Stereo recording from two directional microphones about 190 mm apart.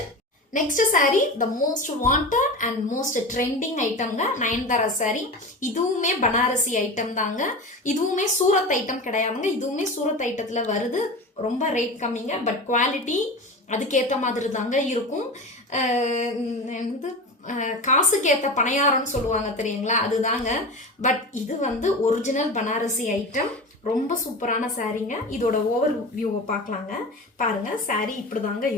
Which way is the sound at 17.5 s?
40° left (ahead or behind).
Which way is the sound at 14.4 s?
40° left (ahead or behind).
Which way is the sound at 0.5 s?
45° left (ahead or behind).